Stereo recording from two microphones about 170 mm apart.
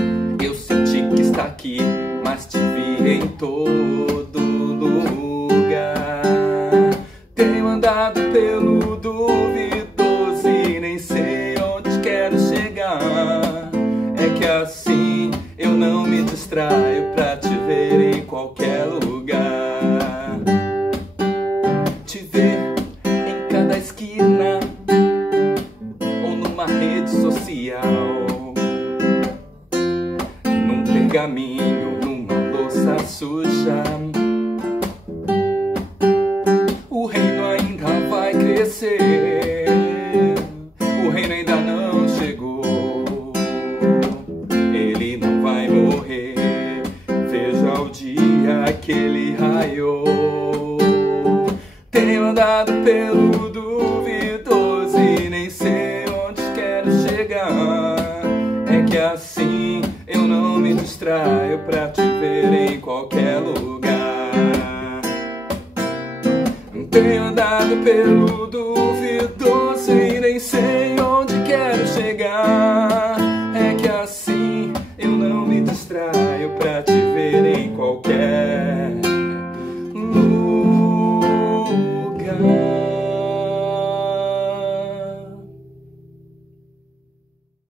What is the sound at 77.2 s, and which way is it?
Music, 5° left (ahead or behind).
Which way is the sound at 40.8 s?
15° right (ahead or behind).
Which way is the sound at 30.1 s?
10° right (ahead or behind).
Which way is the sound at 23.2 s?
5° left (ahead or behind).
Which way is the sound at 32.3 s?
10° right (ahead or behind).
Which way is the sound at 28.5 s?
10° right (ahead or behind).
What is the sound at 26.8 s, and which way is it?
Music, 5° left (ahead or behind).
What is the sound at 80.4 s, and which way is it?
Music, 5° left (ahead or behind).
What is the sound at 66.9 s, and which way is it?
Music, centre (ahead or behind).